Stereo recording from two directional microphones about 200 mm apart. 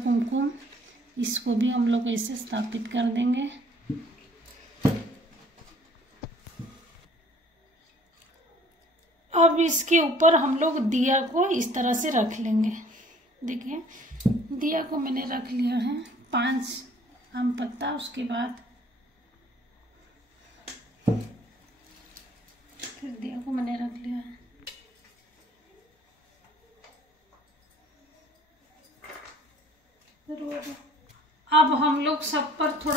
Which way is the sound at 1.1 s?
70° right (ahead or behind).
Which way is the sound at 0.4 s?
70° right (ahead or behind).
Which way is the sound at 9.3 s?
35° right (ahead or behind).